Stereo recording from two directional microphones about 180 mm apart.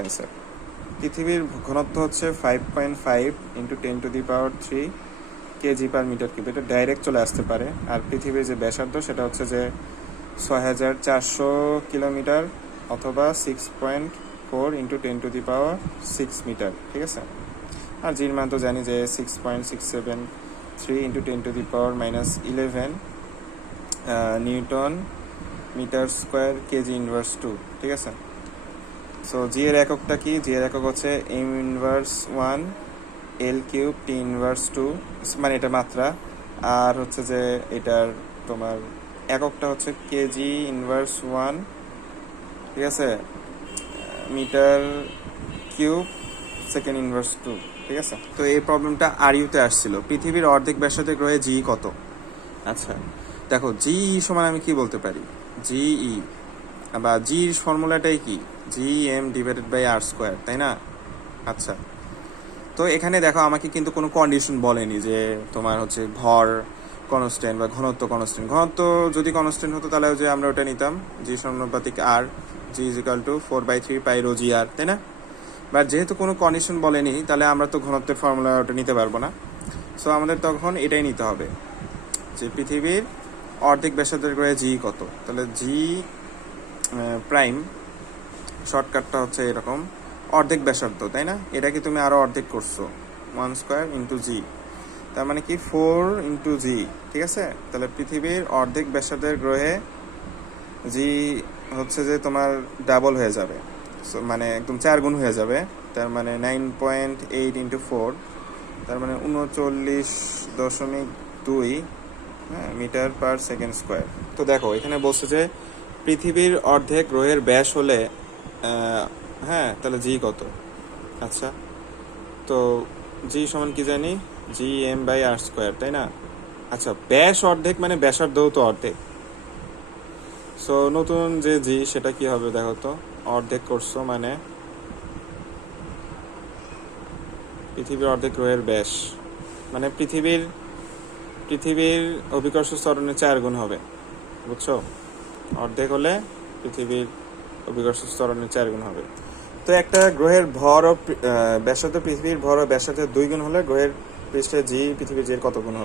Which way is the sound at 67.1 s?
25° right (ahead or behind).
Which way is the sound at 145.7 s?
35° right (ahead or behind).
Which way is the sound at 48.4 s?
20° right (ahead or behind).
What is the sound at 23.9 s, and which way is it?
Speech, 15° right (ahead or behind).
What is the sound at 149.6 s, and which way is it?
Speech, 15° right (ahead or behind).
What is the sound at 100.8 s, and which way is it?
Speech, 20° right (ahead or behind).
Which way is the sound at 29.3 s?
15° right (ahead or behind).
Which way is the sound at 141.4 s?
35° right (ahead or behind).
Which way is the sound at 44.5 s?
15° right (ahead or behind).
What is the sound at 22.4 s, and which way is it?
Speech, 10° right (ahead or behind).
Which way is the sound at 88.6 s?
20° right (ahead or behind).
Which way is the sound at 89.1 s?
20° right (ahead or behind).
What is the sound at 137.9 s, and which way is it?
Speech, 30° right (ahead or behind).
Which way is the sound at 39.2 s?
10° right (ahead or behind).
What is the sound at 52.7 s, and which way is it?
Speech, 35° right (ahead or behind).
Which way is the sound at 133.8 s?
35° right (ahead or behind).